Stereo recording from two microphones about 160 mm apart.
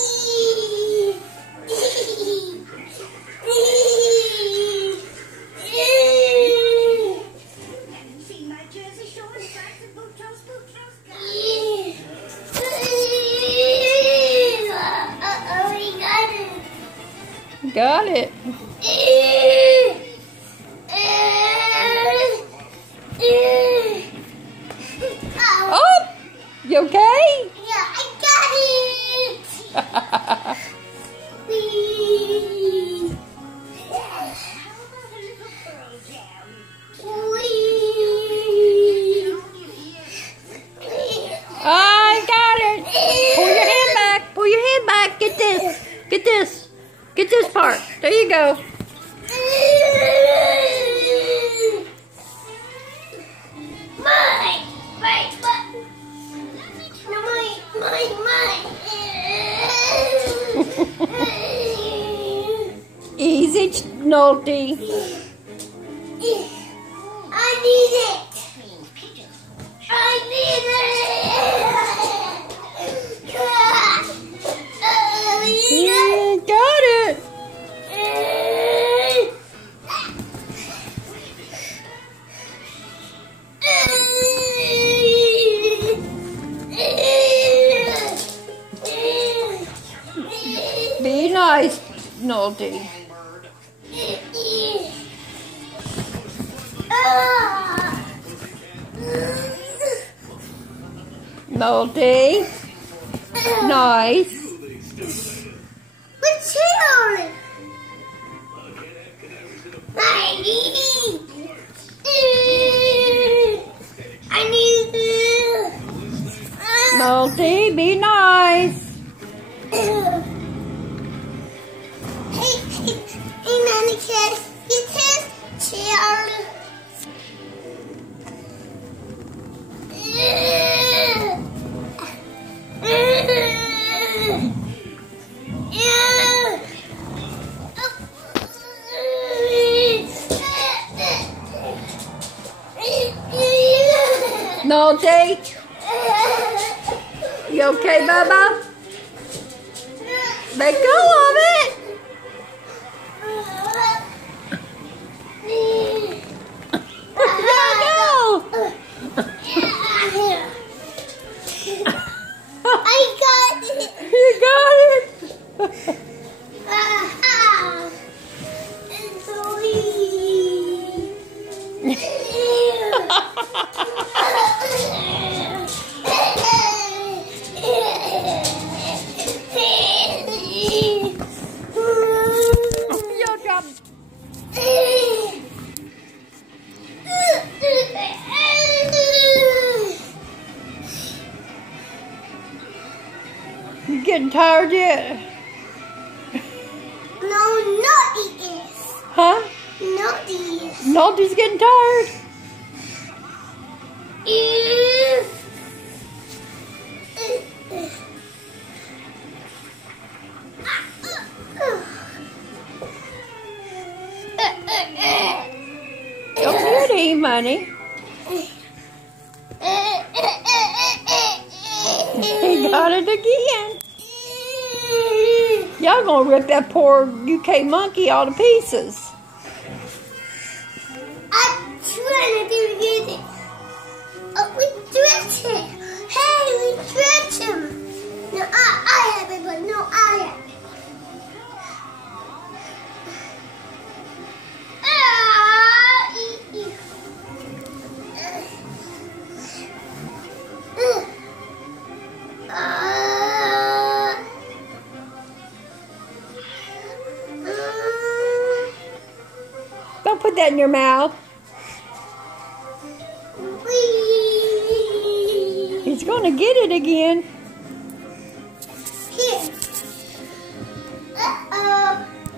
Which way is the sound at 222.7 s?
5° left (ahead or behind).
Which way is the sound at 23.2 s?
10° right (ahead or behind).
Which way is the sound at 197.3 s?
10° right (ahead or behind).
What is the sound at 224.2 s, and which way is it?
Baby cry, 15° right (ahead or behind).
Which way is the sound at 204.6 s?
10° right (ahead or behind).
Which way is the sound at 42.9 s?
10° left (ahead or behind).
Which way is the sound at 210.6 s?
Centre (ahead or behind).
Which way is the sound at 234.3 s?
10° right (ahead or behind).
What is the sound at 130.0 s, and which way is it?
Baby cry, 10° right (ahead or behind).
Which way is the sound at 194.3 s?
Centre (ahead or behind).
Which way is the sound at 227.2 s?
5° left (ahead or behind).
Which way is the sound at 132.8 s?
Centre (ahead or behind).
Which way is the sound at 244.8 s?
Centre (ahead or behind).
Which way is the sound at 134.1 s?
20° right (ahead or behind).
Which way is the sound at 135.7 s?
Centre (ahead or behind).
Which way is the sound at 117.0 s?
Centre (ahead or behind).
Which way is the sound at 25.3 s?
10° right (ahead or behind).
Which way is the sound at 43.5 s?
5° right (ahead or behind).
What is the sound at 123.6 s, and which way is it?
Child singing, 10° left (ahead or behind).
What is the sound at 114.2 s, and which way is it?
A child's voice, centre (ahead or behind).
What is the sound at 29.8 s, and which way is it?
Chuckle, 10° right (ahead or behind).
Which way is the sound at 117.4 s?
10° left (ahead or behind).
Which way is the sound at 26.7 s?
10° right (ahead or behind).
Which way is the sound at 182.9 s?
90° right.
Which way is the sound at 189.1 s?
20° right (ahead or behind).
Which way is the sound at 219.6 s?
Centre (ahead or behind).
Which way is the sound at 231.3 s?
10° right (ahead or behind).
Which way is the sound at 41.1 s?
Centre (ahead or behind).